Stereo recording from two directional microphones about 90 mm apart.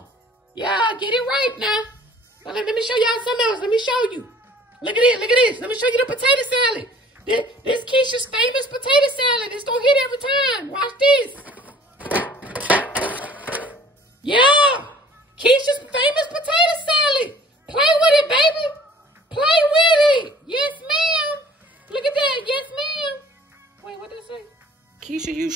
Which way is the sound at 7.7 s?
60° left (ahead or behind).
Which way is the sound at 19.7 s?
60° left (ahead or behind).